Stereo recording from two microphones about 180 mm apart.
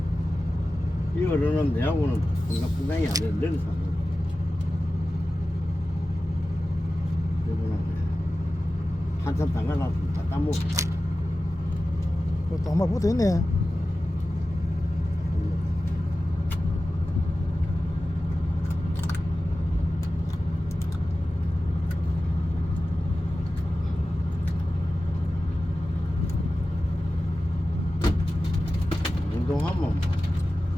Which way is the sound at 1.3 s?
10° left (ahead or behind).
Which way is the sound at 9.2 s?
15° left (ahead or behind).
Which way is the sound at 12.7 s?
20° left (ahead or behind).